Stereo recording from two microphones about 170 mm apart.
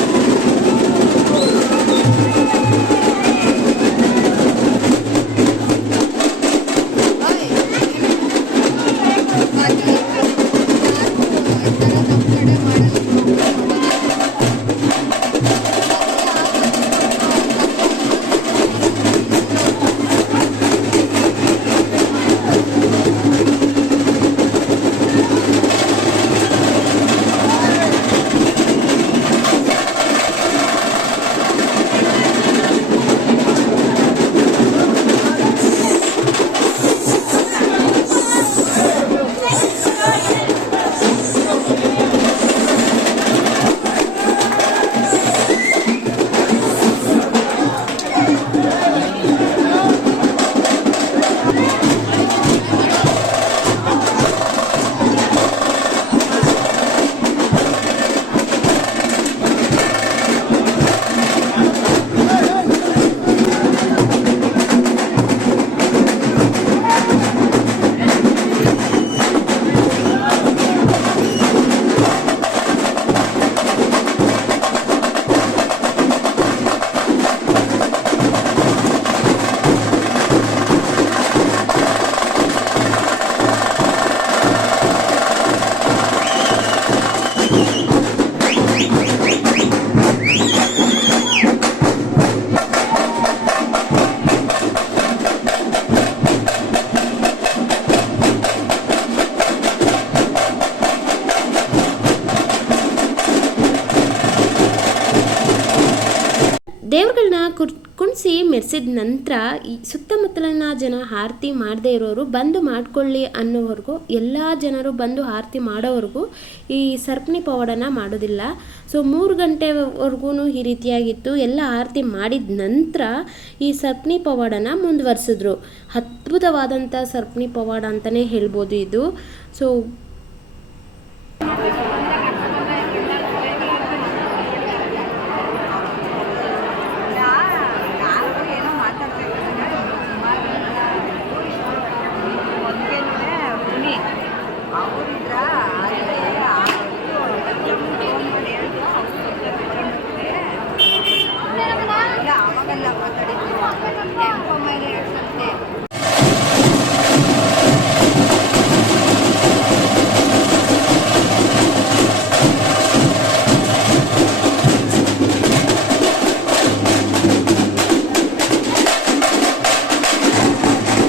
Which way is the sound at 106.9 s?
Centre (ahead or behind).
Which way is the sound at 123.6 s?
35° left (ahead or behind).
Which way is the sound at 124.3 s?
5° right (ahead or behind).